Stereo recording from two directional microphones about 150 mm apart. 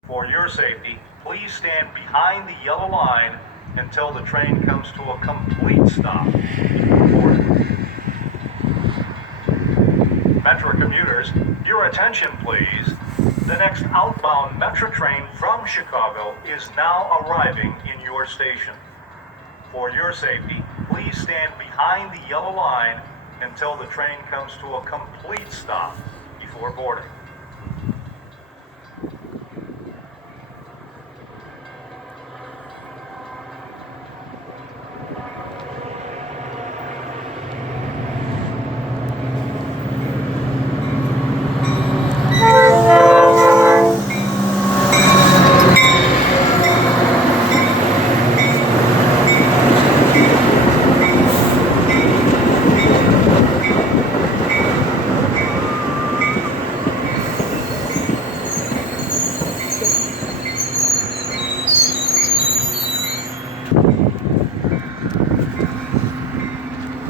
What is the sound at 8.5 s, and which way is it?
Vehicle, 35° right (ahead or behind).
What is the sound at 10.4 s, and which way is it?
Speech, 45° left (ahead or behind).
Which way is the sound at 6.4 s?
65° right (ahead or behind).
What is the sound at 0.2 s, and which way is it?
Speech, 40° left (ahead or behind).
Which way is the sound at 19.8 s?
40° left (ahead or behind).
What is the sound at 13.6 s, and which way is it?
Speech, 35° left (ahead or behind).